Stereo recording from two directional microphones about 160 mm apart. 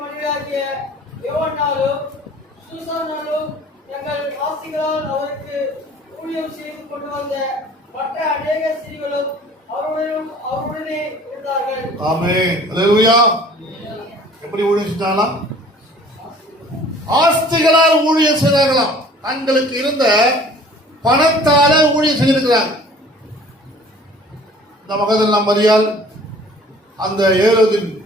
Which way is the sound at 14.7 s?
30° right (ahead or behind).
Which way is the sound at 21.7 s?
25° right (ahead or behind).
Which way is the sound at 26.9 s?
25° right (ahead or behind).